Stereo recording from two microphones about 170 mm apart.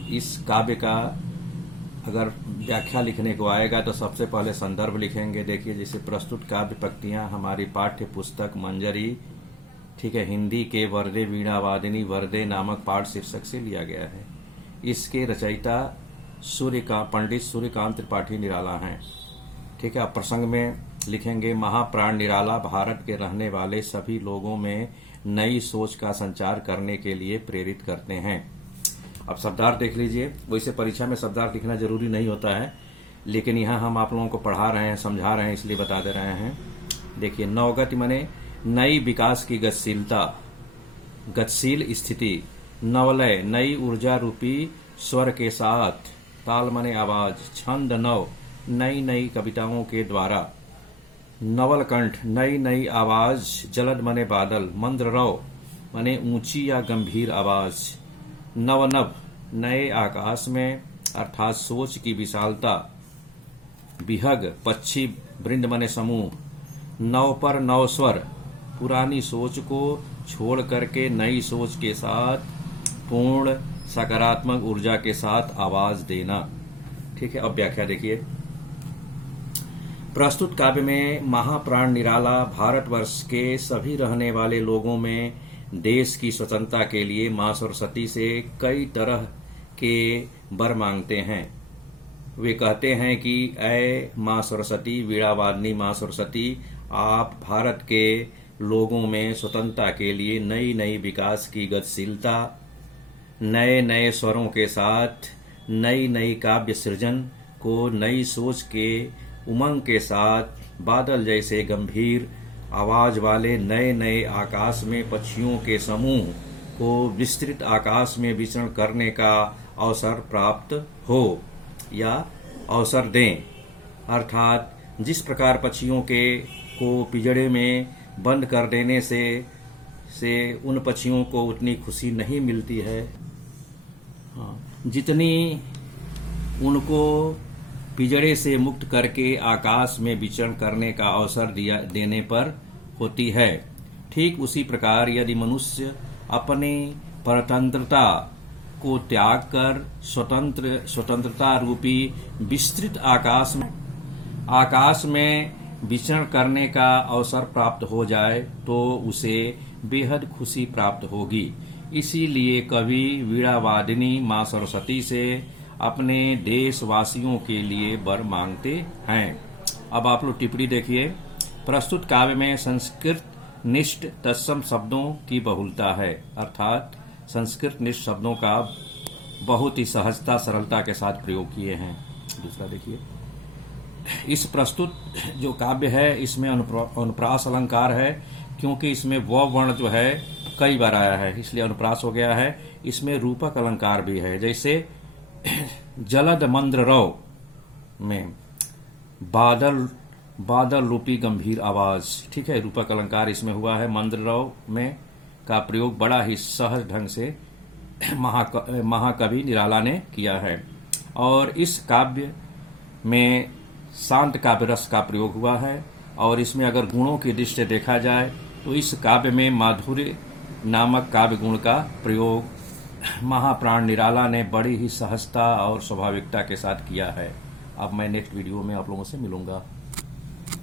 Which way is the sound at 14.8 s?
35° left (ahead or behind).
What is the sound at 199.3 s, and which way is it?
Speech, 35° left (ahead or behind).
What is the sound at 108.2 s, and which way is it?
Speech, 45° left (ahead or behind).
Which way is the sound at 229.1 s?
25° left (ahead or behind).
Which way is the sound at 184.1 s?
35° left (ahead or behind).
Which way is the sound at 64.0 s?
35° left (ahead or behind).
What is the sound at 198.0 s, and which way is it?
Tick-tock, 30° left (ahead or behind).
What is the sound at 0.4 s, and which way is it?
A man's voice, 30° left (ahead or behind).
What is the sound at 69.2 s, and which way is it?
Speech, 40° left (ahead or behind).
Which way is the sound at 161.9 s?
35° left (ahead or behind).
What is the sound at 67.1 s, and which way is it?
Speech, 35° left (ahead or behind).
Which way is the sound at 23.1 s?
35° left (ahead or behind).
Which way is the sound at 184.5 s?
35° left (ahead or behind).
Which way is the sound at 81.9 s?
35° left (ahead or behind).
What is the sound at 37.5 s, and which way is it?
Speech, 35° left (ahead or behind).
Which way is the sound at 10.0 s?
30° left (ahead or behind).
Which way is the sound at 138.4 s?
35° left (ahead or behind).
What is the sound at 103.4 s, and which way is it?
Speech, 45° left (ahead or behind).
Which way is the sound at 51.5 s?
35° left (ahead or behind).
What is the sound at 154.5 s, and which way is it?
Speech, 35° left (ahead or behind).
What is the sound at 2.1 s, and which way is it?
A man's voice, 30° left (ahead or behind).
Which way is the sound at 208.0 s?
30° left (ahead or behind).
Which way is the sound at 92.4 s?
35° left (ahead or behind).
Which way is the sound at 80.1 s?
35° left (ahead or behind).